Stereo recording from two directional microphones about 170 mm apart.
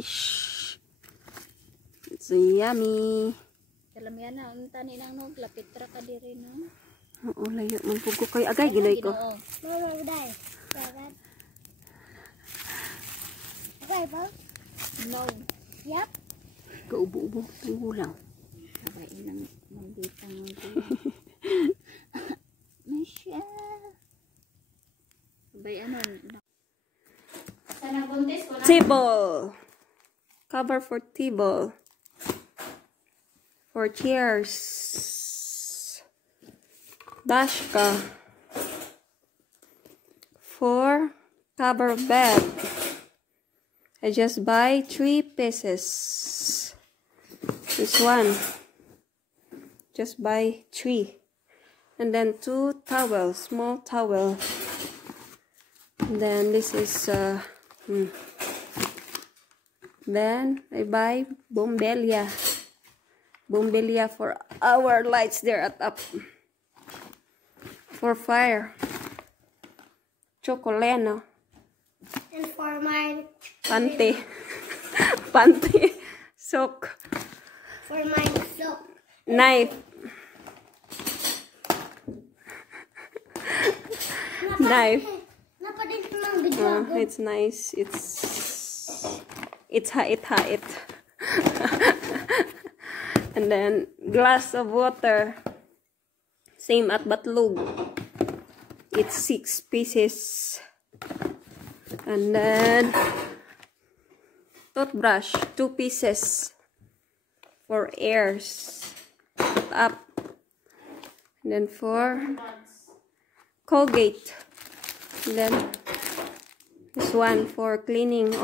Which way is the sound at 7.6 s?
5° right (ahead or behind).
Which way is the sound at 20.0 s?
Centre (ahead or behind).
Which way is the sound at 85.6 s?
25° right (ahead or behind).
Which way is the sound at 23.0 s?
40° right (ahead or behind).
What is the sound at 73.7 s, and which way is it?
Speech, 5° right (ahead or behind).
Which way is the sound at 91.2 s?
20° right (ahead or behind).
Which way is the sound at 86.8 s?
Centre (ahead or behind).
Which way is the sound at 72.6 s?
60° right (ahead or behind).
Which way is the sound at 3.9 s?
50° right (ahead or behind).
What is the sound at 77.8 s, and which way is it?
Speech, 55° right (ahead or behind).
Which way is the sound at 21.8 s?
45° right (ahead or behind).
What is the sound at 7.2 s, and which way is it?
Speech, 15° right (ahead or behind).